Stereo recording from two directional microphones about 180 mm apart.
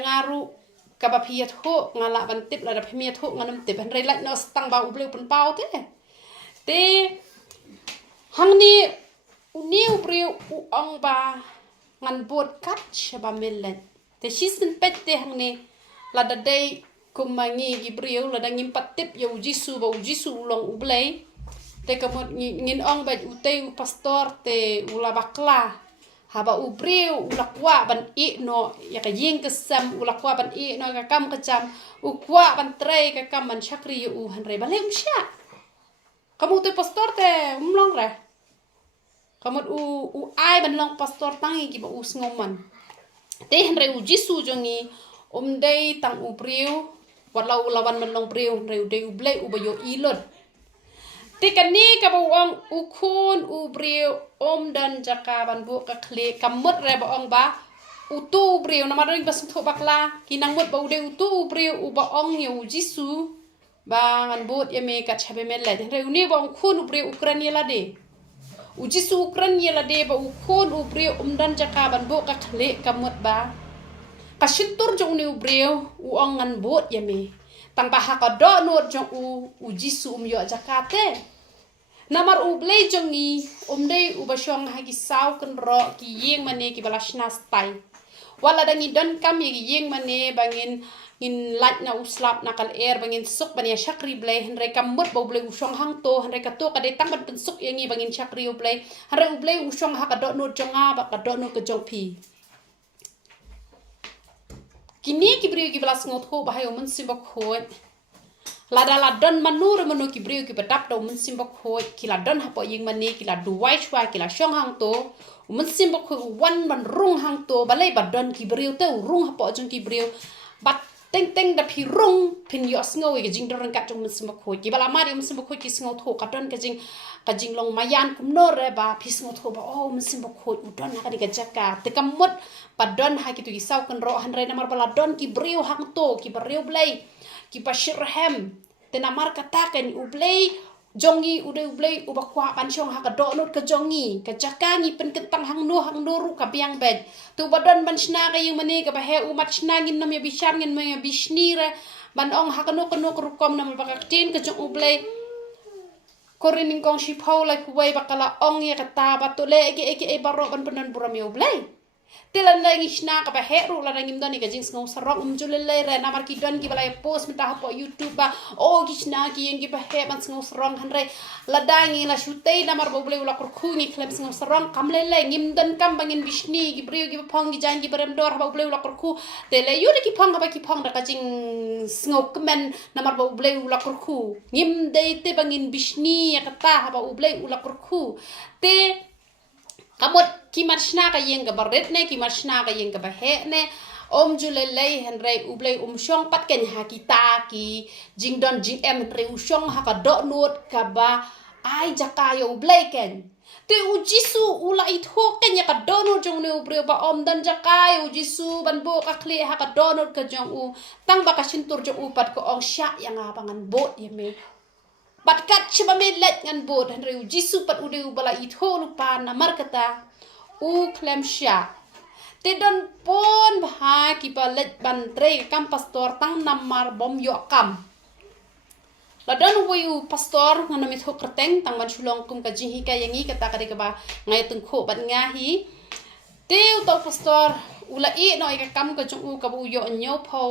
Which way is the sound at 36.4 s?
25° left (ahead or behind).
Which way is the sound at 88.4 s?
25° left (ahead or behind).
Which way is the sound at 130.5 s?
25° left (ahead or behind).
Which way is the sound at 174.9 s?
25° left (ahead or behind).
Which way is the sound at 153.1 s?
25° left (ahead or behind).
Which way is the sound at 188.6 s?
20° left (ahead or behind).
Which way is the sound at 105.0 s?
25° left (ahead or behind).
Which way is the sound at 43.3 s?
25° left (ahead or behind).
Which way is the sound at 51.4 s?
20° left (ahead or behind).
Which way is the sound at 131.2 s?
30° left (ahead or behind).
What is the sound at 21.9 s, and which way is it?
A woman's voice, 25° left (ahead or behind).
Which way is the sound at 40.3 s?
25° left (ahead or behind).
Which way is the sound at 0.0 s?
20° left (ahead or behind).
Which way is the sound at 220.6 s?
30° left (ahead or behind).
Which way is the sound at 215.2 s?
25° left (ahead or behind).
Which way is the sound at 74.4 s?
20° left (ahead or behind).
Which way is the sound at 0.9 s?
20° left (ahead or behind).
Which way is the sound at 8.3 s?
25° left (ahead or behind).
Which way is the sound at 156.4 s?
20° left (ahead or behind).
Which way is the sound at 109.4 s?
30° left (ahead or behind).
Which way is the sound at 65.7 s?
25° left (ahead or behind).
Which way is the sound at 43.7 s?
25° left (ahead or behind).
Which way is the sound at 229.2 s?
25° left (ahead or behind).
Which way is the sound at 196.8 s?
25° left (ahead or behind).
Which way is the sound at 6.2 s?
20° left (ahead or behind).